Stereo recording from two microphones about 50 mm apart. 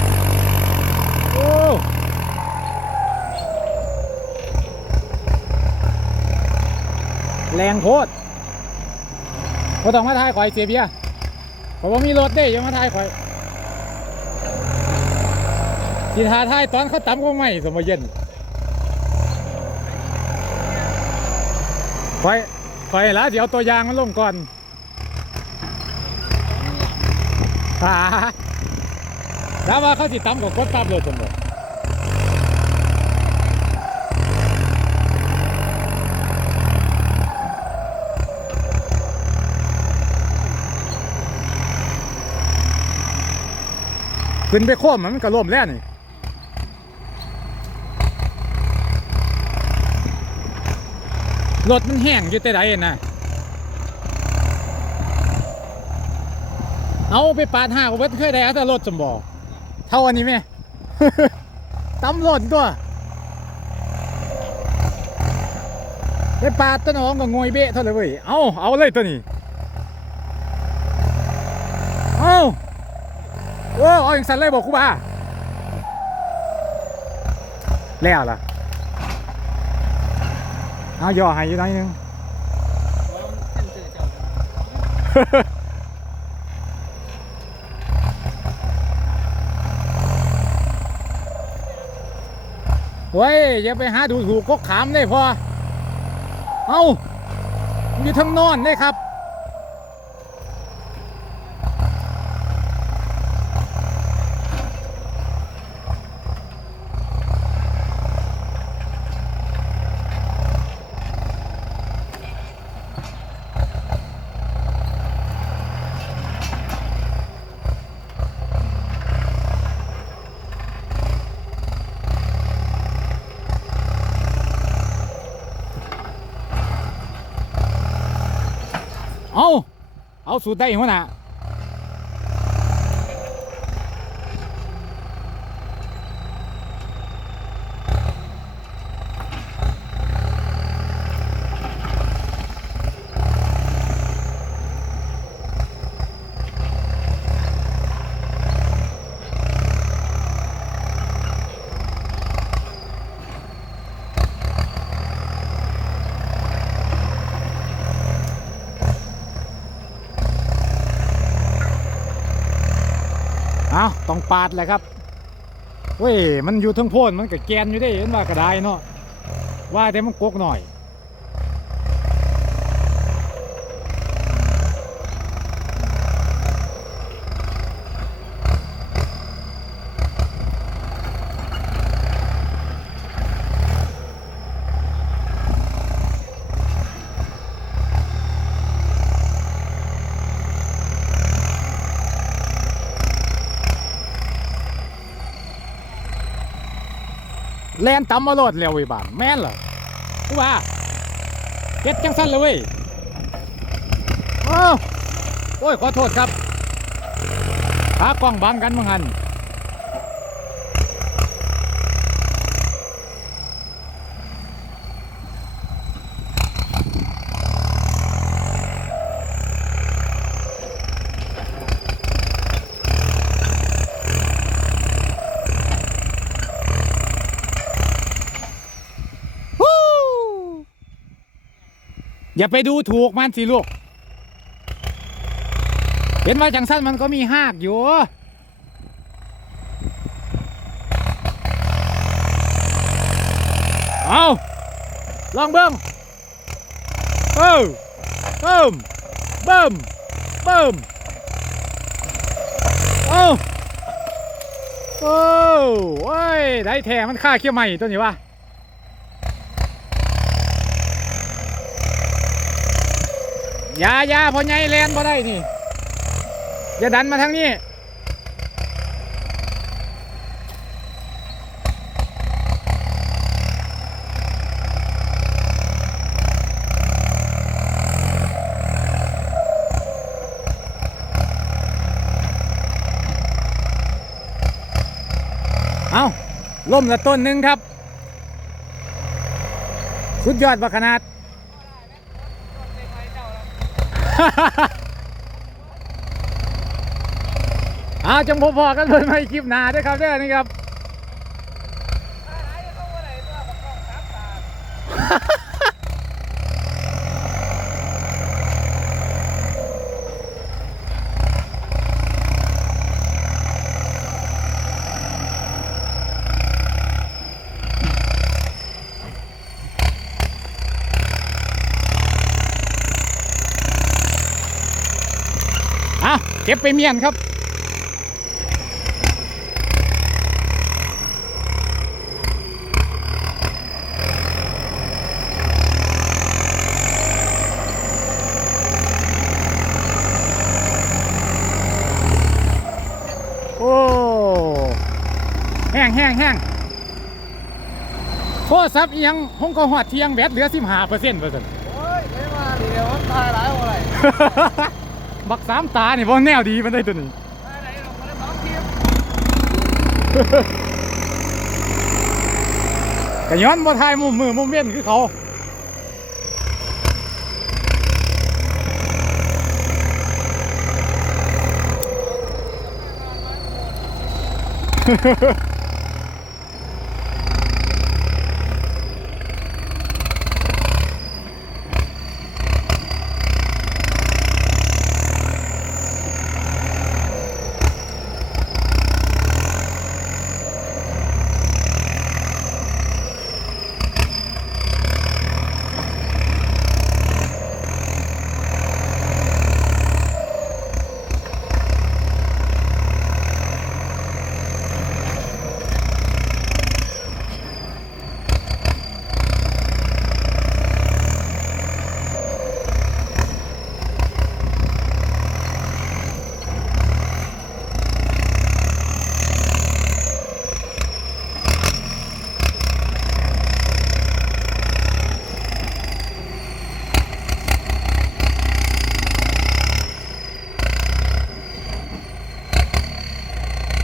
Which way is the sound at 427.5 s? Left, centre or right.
Centre.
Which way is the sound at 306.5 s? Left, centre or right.
Centre.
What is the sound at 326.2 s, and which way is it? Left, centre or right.
Speech, centre.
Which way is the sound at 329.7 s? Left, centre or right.
Right.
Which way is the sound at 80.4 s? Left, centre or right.
Right.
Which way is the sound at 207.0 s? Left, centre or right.
Centre.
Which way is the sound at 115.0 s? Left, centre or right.
Centre.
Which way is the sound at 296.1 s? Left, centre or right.
Centre.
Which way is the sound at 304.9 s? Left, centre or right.
Right.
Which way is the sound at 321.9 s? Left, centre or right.
Centre.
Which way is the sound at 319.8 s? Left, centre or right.
Centre.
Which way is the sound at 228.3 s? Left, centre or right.
Left.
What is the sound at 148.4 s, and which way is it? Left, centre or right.
Vehicle, right.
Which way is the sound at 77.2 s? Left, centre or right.
Right.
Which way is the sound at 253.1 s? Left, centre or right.
Left.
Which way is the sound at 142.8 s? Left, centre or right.
Right.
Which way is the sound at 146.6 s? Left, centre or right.
Right.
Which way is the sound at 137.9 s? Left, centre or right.
Centre.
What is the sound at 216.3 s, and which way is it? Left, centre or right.
Vehicle, left.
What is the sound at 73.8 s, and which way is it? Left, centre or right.
Speech, left.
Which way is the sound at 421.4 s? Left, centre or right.
Centre.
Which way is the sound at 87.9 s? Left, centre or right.
Right.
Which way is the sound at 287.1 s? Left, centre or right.
Left.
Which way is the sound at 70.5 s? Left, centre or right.
Right.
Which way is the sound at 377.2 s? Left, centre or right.
Centre.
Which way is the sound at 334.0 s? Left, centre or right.
Right.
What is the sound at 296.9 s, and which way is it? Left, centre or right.
Vehicle, centre.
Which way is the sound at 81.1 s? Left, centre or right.
Left.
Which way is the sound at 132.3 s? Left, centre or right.
Centre.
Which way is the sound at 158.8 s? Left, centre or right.
Right.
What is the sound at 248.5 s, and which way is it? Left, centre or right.
Speech, left.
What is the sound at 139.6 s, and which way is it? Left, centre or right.
Vehicle, right.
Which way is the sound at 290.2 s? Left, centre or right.
Left.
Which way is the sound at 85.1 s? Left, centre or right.
Left.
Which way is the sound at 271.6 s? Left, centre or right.
Centre.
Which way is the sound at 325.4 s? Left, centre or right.
Centre.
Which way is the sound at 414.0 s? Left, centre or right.
Centre.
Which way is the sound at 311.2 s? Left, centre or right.
Right.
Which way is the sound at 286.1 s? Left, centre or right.
Centre.